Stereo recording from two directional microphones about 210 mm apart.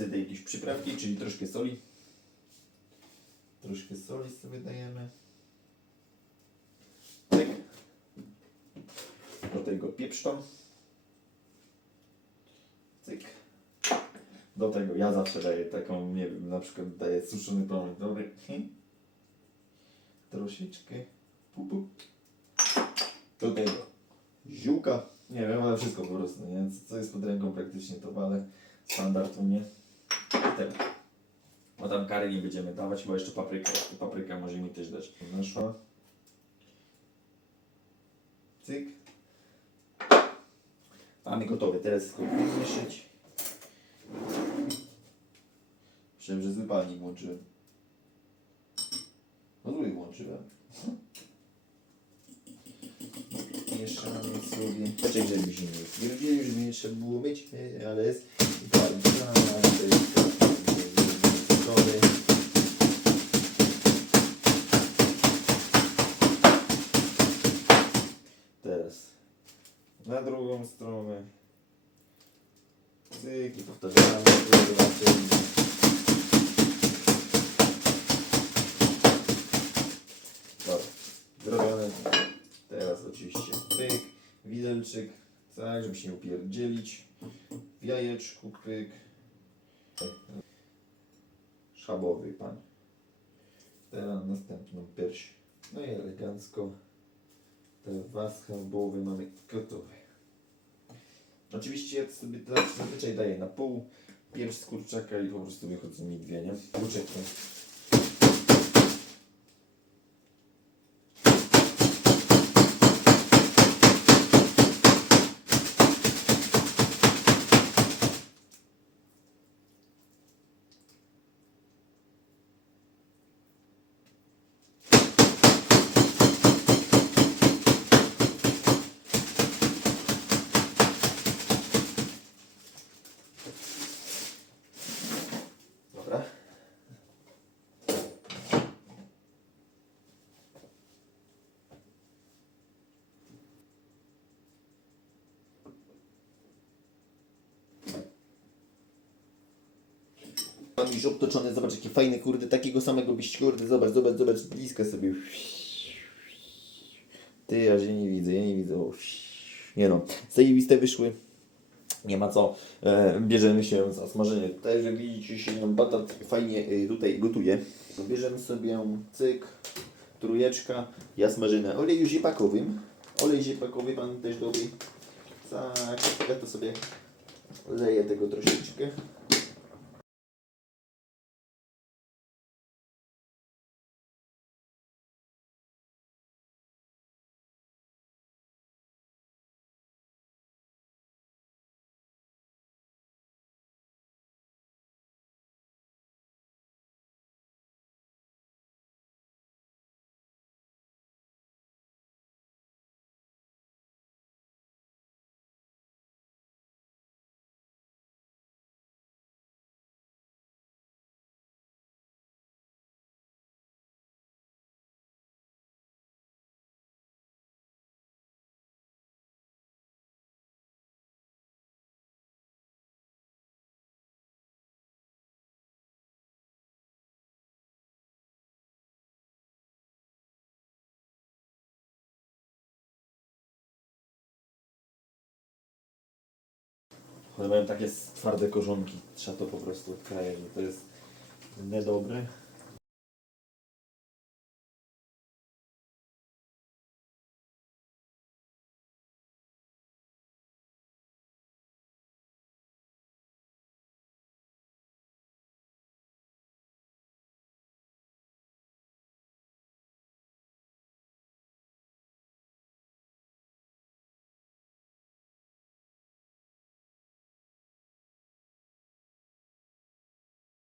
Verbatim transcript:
Wtedy jakieś przyprawki, czyli troszkę soli. Troszkę soli sobie dajemy. Tak. Do tego pieprzton. Cyk. Do tego ja zawsze daję taką, nie wiem, na przykład daję suszony pomidor. Troszeczkę. Pupu. Do tego ziółka. Nie wiem, ale wszystko po prostu, nie? Co jest pod ręką praktycznie to walę. Standard u mnie. Teraz. Bo tam kary nie będziemy dawać, chyba jeszcze paprykę. Paprykę możemy też dać. Naszła. Cyk. Mamy gotowe. Teraz tylko pomieszyć. Myślałem, że zły palnik włączyłem. No zły włączyłem. Mieszamy sobie. Czekaj, żeby się nie stwierdzili, żeby nie trzeba było myć, ale jest i palnik. To jest gotowe. Teraz na drugą stronę. Cyk i powtarzamy. Dobra, zrobione. Teraz oczywiście pyk, widelczyk, tak, żeby się nie upierdzielić. W jajeczku pyk. Schabowy pan. Teraz następną pierś. No i elegancko. Te dwa schabowe mamy gotowe. Oczywiście ja sobie teraz zazwyczaj daję na pół pierś z kurczaka i po prostu wychodzą mi dwie, nie? Kurczaki. Mam już obtoczone, zobacz jakie fajne, kurde, takiego samego byś, kurde, zobacz, zobacz, zobacz, z bliska sobie. Ty, aż ja nie widzę, ja nie widzę. O, nie no, zajebiste wyszły. Nie ma co, e, bierzemy się za smażenie. Tutaj, że widzicie, się nam batat fajnie e, tutaj gotuje. Bierzemy sobie cyk, trójeczka, ja smażę na oleju ziepakowym. Olej ziepakowy, pan też dobry. Tak, ja to sobie leję tego troszeczkę. Ale mają takie twarde korzonki, trzeba to po prostu odkrajać, to jest niedobre.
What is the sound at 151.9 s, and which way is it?
Speech, 35° left (ahead or behind).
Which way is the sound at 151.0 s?
20° left (ahead or behind).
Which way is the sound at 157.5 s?
15° left (ahead or behind).